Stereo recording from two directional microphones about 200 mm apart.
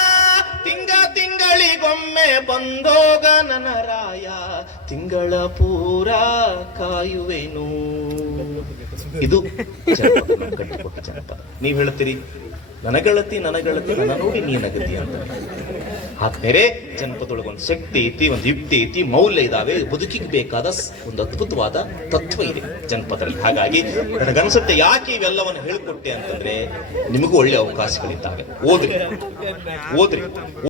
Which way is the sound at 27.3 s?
35° left (ahead or behind).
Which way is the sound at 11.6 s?
35° left (ahead or behind).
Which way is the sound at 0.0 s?
35° left (ahead or behind).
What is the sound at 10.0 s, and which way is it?
Speech, 45° right (ahead or behind).